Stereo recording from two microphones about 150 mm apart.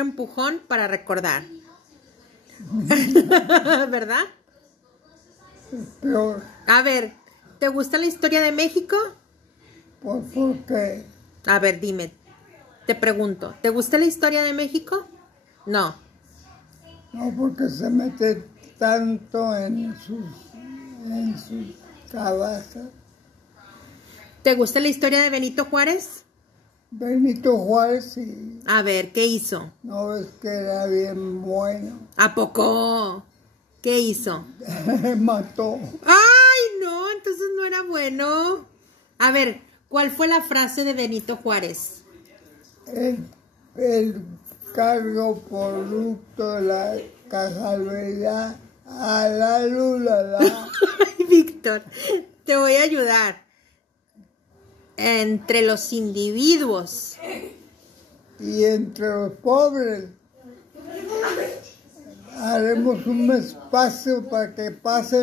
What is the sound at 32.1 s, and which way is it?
Speech, 35° right (ahead or behind).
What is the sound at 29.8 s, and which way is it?
Speech, 20° right (ahead or behind).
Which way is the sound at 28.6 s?
35° right (ahead or behind).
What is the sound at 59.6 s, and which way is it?
A woman's voice, 40° right (ahead or behind).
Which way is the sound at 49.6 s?
20° right (ahead or behind).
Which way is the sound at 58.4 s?
45° right (ahead or behind).